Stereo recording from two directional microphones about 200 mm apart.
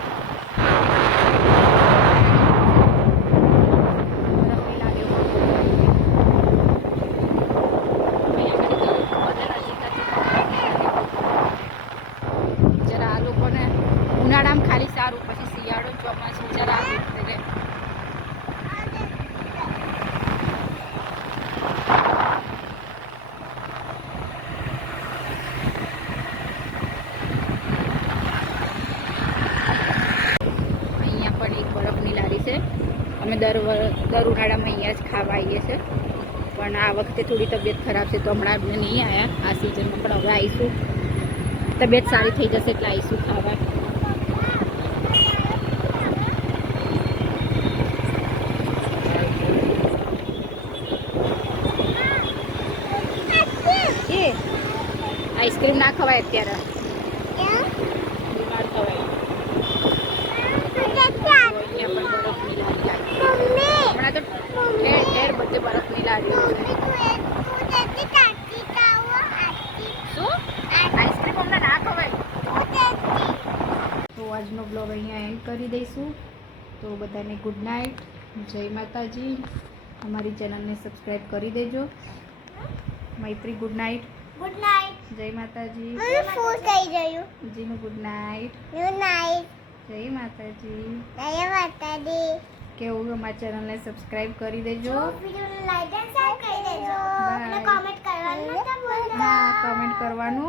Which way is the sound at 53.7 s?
45° left (ahead or behind).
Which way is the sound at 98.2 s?
10° left (ahead or behind).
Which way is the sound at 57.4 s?
35° left (ahead or behind).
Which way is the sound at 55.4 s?
20° left (ahead or behind).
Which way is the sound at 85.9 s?
5° left (ahead or behind).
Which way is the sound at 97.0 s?
5° right (ahead or behind).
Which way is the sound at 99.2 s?
15° right (ahead or behind).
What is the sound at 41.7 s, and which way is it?
Speech, 10° left (ahead or behind).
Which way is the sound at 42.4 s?
25° left (ahead or behind).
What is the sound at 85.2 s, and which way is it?
A woman's voice, 5° right (ahead or behind).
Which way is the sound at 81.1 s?
25° left (ahead or behind).